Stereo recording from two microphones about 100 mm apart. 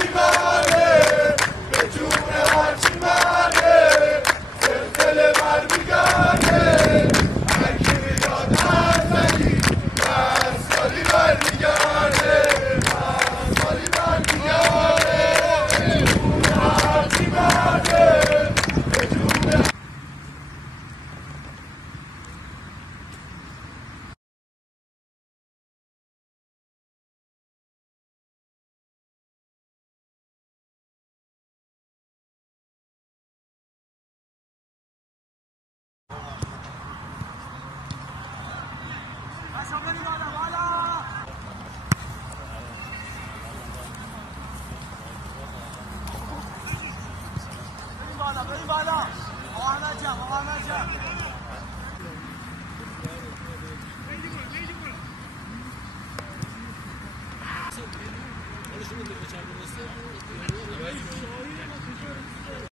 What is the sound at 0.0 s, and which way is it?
Crowd, centre (ahead or behind).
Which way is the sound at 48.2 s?
30° right (ahead or behind).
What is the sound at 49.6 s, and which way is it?
Speech, 35° right (ahead or behind).